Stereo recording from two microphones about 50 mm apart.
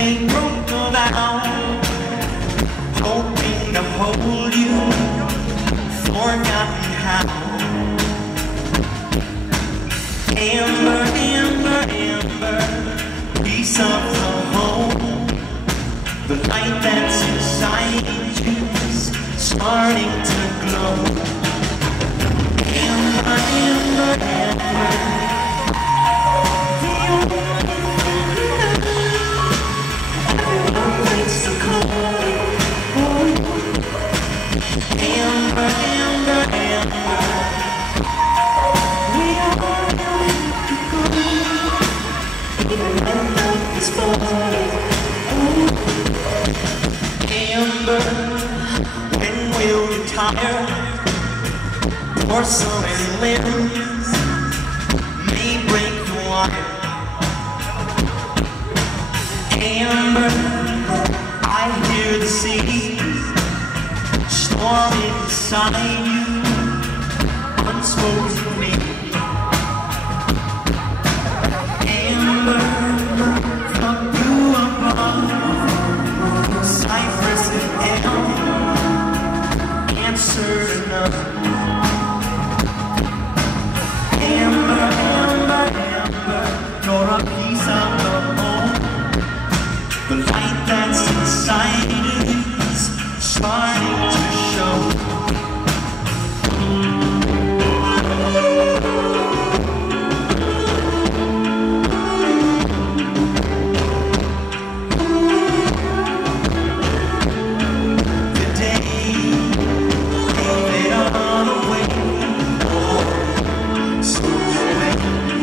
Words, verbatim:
hoping to hold you, forgotten how. Amber, amber, amber, piece of the home. The light that's inside you's starting to glow. Amber, amber, amber. Amber, amber, amber, we are ready to go, even when love is falling. Amber, when we'll retire, porcelain limbs may break the wire. Amber, I hear the sea storm inside you, unspoken to me. Amber, from you above, cypress and elm, answer enough. Amber, amber, amber, you're a piece of the home. The light that's inside is starting to show. Today, gave it all away. So away.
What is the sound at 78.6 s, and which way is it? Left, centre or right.
Music, left.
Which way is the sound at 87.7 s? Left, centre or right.
Left.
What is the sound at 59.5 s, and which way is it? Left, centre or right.
Music, centre.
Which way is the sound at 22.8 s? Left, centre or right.
Centre.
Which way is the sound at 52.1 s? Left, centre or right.
Centre.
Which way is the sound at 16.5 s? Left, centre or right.
Centre.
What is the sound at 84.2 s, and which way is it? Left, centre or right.
Music, left.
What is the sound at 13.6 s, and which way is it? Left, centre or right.
Music, centre.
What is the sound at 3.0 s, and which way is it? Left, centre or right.
Music, centre.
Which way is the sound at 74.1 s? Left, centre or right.
Left.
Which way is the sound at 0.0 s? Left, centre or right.
Left.